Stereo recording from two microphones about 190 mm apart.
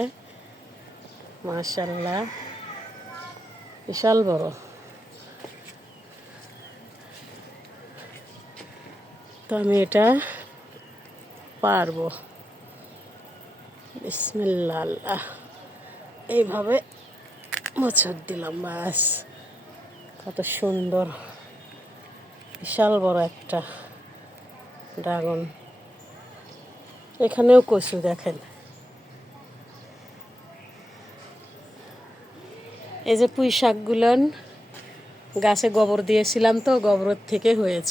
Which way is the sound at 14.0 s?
10° right (ahead or behind).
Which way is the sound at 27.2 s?
10° right (ahead or behind).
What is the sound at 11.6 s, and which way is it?
A woman's voice, 10° right (ahead or behind).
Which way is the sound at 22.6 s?
10° right (ahead or behind).